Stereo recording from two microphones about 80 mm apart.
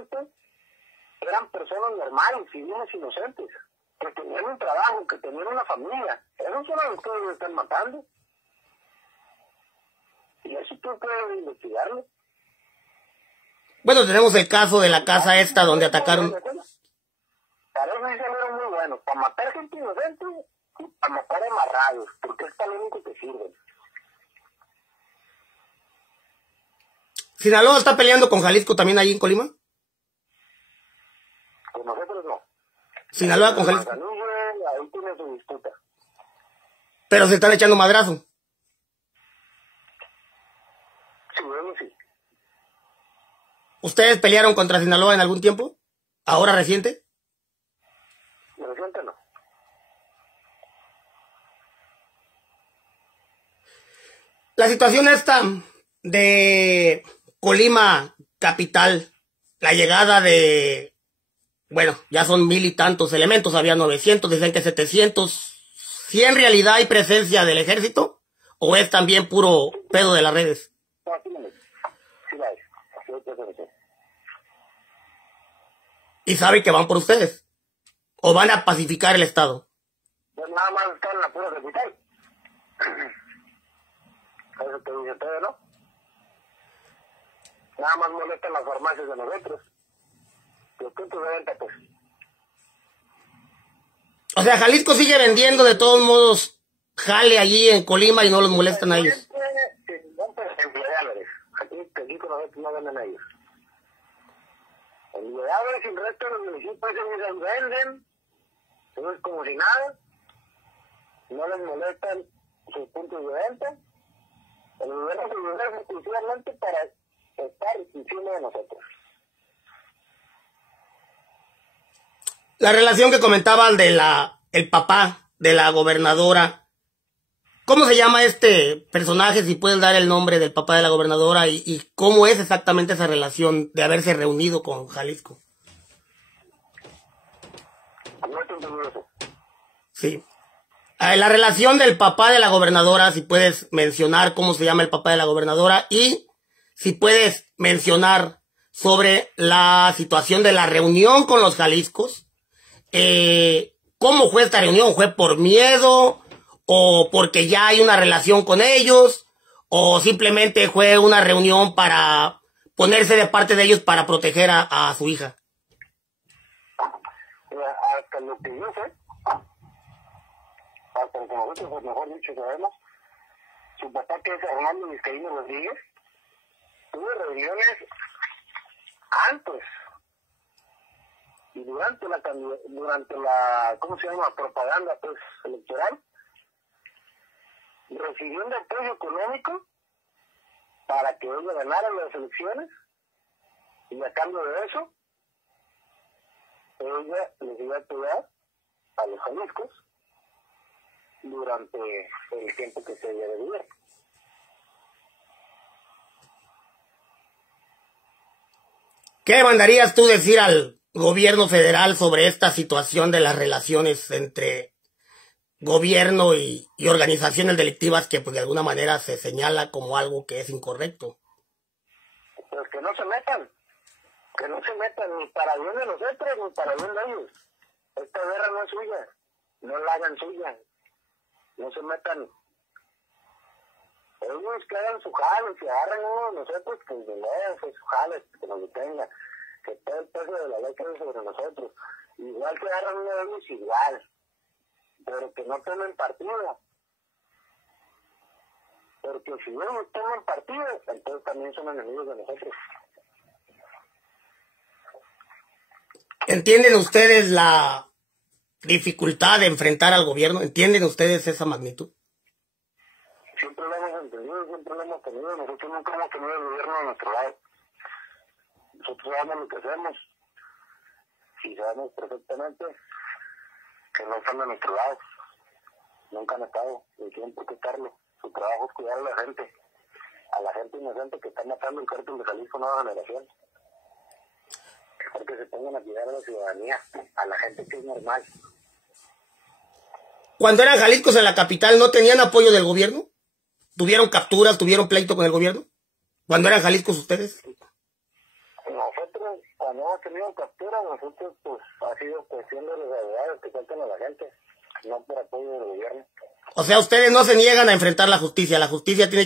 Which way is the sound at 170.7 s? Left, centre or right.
Right.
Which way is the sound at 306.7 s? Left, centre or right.
Centre.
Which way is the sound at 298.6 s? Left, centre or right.
Right.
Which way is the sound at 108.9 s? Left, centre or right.
Right.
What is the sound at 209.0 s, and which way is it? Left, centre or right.
A man's voice, centre.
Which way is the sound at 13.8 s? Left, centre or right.
Centre.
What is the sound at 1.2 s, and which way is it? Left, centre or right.
Speech, right.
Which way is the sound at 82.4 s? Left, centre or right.
Right.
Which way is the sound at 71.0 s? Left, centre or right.
Right.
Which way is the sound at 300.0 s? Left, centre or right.
Right.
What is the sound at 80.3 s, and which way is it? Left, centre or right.
Speech, right.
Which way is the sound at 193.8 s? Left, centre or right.
Right.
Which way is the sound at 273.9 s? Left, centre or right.
Right.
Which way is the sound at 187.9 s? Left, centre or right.
Right.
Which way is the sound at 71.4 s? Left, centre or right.
Right.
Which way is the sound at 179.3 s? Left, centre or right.
Right.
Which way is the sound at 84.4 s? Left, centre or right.
Right.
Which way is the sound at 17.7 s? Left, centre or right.
Right.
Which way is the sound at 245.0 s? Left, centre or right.
Right.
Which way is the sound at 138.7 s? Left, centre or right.
Right.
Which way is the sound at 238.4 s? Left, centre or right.
Right.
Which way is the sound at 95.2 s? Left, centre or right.
Centre.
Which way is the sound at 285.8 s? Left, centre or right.
Right.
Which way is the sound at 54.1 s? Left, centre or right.
Centre.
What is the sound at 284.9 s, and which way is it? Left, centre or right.
Radio, right.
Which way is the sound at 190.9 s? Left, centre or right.
Right.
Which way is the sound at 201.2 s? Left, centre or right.
Right.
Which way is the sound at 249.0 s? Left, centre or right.
Right.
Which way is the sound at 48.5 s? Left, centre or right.
Right.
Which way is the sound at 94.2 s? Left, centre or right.
Centre.